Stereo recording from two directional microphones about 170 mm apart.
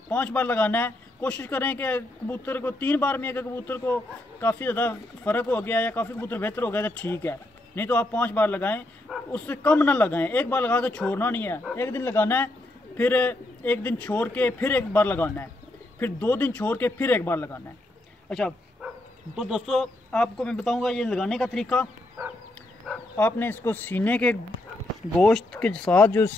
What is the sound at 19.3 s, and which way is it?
Speech, 5° right (ahead or behind).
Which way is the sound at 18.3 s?
Centre (ahead or behind).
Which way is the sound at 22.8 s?
10° left (ahead or behind).